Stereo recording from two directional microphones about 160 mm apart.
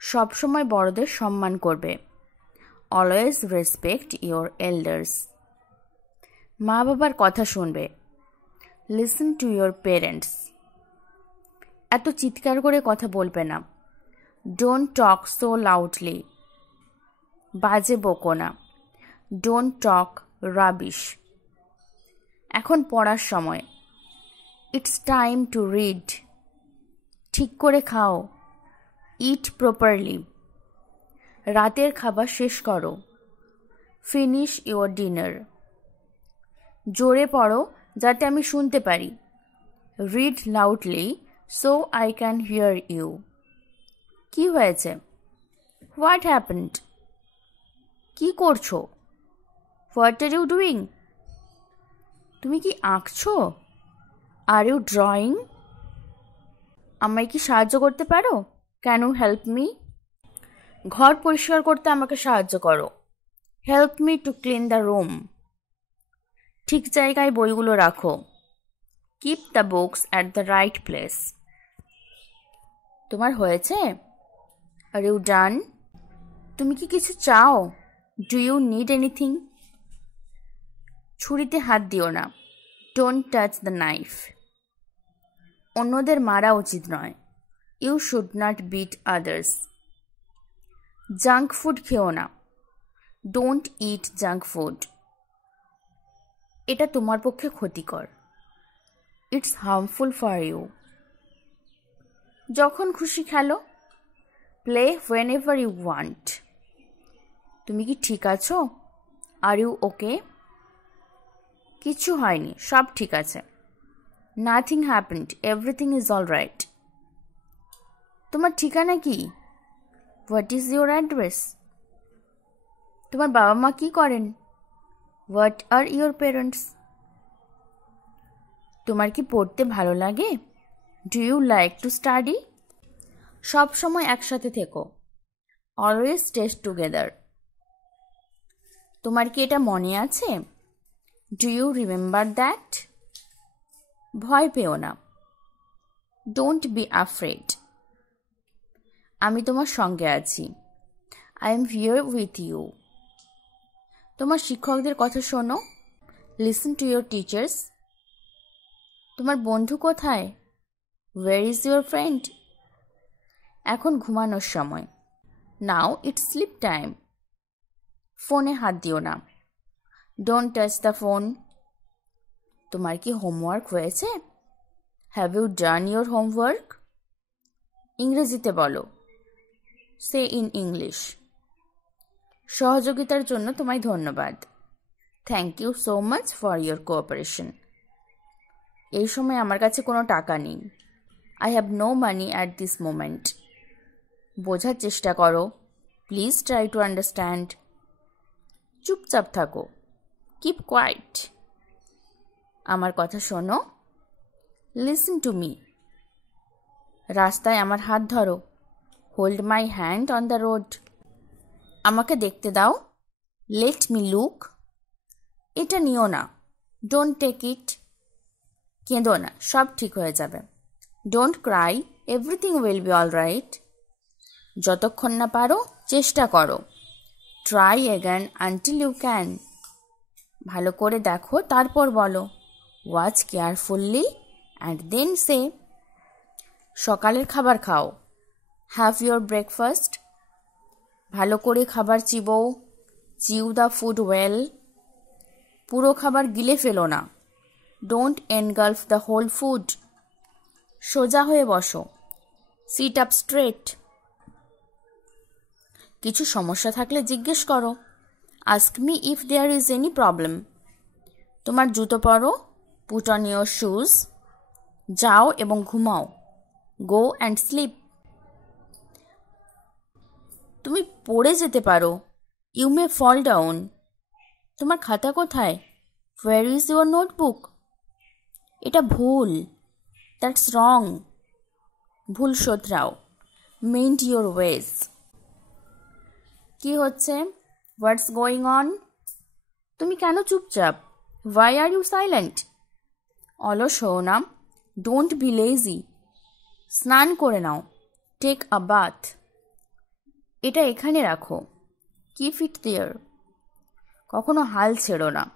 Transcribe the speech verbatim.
সবসময় বড়দের সম্মান করবে। Always respect your elders. মা বাবার কথা শুনবে। Listen to your parents. এত চিৎকার করে কথা বলবে না। Don't talk so loudly. বাজে বকো না। Don't talk rubbish. এখন পড়ার সময়। It's time to read. ঠিক করে খাও। It properly. রাতের খাবার শেষ করো। Finish your dinner. জোরে পড়ো যাতে আমি শুনতে পারি। Read loudly so I can here you. কি হয়েছে? What happened? কি করছো? What are you doing? তুমি কি আঁকছো? Are you drawing? আমায় কি সাহায্য করতে পারো? Can you help me? ঘর পরিষ্কার করতে আমাকে সাহায্য করো। Help me to clean the room. ঠিক জায়গায় বইগুলো রাখো। Keep the books at the right place. তোমার হয়েছে? Are you done? তুমি কি কিছু চাও? Do you need anything? ছুরিতে হাত দিও না। Don't touch the knife. অন্যদের মারা উচিত নয়। You should not bit others. Junk food খেও না। Don't it junk food. এটা তোমার পক্ষে ক্ষতিকর। It's harmful for you. যখন খুশি খেলো। Play when ever you want. তুমি কি ঠিক আছো? Are you okay? কিছু হয়নি, সব ঠিক আছে। Nothing happened, everything is all right. তোমার ঠিকানা কি? What is your address? তোমার বাবা মা কি করেন? What are your parents? তোমার কি পড়তে ভালো লাগে? Do you like to study? সব সময় একসাথে থেকো। Always stay together. তোমার কি এটা মনে আছে? Do you remember that? ভয় পেও না। Don't be afraid. আমি তোমার সঙ্গে আছি। I am here with you. তোমার শিক্ষকদের কথা শোনো। Listen to your teachers. তোমার বন্ধু কোথায়? Where is your friend? এখন ঘুমানোর সময়। Now it's slip time. ফোনে হাত দিও না। Don't touch the phone. তোমার কি হোমওয়ার্ক হয়েছে? Have you done your homework? ইংরেজিতে বলো। Say in English. সহযোগিতার জন্য তোমায় ধন্যবাদ। Thank you so much for your cooperation. এই সময় আমার কাছে কোনো টাকা নেই। I have no money at this moment. বোঝার চেষ্টা করো। Please try to understand. চুপচাপ থাকো। Keep quiet. আমার কথা শোনো। Listen to me. রাস্তায় আমার হাত ধরো। Hold my hand on the road. আমাকে দেখতে দাও। Let me look. এটা নিও না। Don't take it. কেঁদো না, সব ঠিক হয়ে যাবে। Don't Cry, everything will be all right. যতক্ষণ না পারো চেষ্টা করো। Try again until you can. ভালো করে দেখো, তারপর বলো। ওয়াচ কেয়ারফুললি অ্যান্ড দেন সে। সকালের খাবার খাও। Have your breakfast. ভালো করে খাবার চিবোও। চিউ দ্য ফুড ওয়েল। পুরো খাবার গিলে ফেলো না। Don't engulf the whole food. সোজা হয়ে বসো। Sit up straight. কিছু সমস্যা থাকলে জিজ্ঞেস করো। Ask me if there is any problem. তোমার জুতো পরো। Put on your shoes. যাও এবং ঘুমাও। Go and sleep. তুমি পড়ে যেতে পারো। You may fall down. তোমার খাতা কোথায়? Where is your notebook? এটা ভুল। দ্যাটস রং। ভুল শোধরাও। Mend your wedge. কি হচ্ছে? What's going on? তুমি কেন চুপচাপ? Why are you silent? অলস হও না। Don't be lazy. স্নান করে নাও। Take a bath. এটা এখানে রাখো। কিপ ইট দেয়ার। কখনো হাল ছেড়ো না।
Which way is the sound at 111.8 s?
15° left (ahead or behind).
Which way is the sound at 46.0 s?
20° left (ahead or behind).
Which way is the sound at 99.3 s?
15° left (ahead or behind).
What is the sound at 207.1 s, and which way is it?
A woman's voice, 20° left (ahead or behind).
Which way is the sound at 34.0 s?
10° left (ahead or behind).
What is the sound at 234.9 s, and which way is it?
A woman's voice, 20° left (ahead or behind).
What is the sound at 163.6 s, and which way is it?
Speech, 10° left (ahead or behind).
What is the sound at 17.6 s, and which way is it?
A woman's voice, 15° left (ahead or behind).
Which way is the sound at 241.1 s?
15° left (ahead or behind).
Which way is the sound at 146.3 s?
15° left (ahead or behind).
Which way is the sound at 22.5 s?
10° left (ahead or behind).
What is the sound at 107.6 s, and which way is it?
A woman's voice, 10° left (ahead or behind).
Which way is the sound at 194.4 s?
15° left (ahead or behind).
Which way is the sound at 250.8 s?
15° left (ahead or behind).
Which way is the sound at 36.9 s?
15° left (ahead or behind).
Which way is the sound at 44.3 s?
15° left (ahead or behind).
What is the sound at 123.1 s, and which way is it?
A woman's voice, 10° left (ahead or behind).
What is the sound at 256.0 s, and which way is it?
Speech, 10° left (ahead or behind).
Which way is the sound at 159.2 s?
5° left (ahead or behind).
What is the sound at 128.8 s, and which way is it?
A woman's voice, 20° left (ahead or behind).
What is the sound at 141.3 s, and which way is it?
Speech, 15° left (ahead or behind).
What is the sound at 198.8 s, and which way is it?
A woman's voice, 15° left (ahead or behind).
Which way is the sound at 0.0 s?
10° left (ahead or behind).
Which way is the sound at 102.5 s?
10° left (ahead or behind).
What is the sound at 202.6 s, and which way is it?
A woman's voice, 20° left (ahead or behind).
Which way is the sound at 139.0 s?
15° left (ahead or behind).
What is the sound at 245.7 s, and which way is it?
Speech, 15° left (ahead or behind).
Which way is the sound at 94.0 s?
15° left (ahead or behind).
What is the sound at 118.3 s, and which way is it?
A woman's voice, 15° left (ahead or behind).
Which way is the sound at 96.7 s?
10° left (ahead or behind).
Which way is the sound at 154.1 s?
20° left (ahead or behind).